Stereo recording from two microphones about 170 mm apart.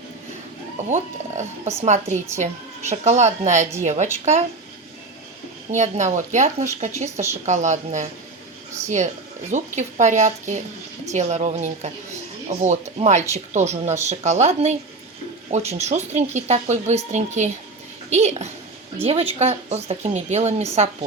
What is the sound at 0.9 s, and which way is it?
Speech, 45° right (ahead or behind).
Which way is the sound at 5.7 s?
45° right (ahead or behind).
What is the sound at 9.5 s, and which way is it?
Speech, 45° right (ahead or behind).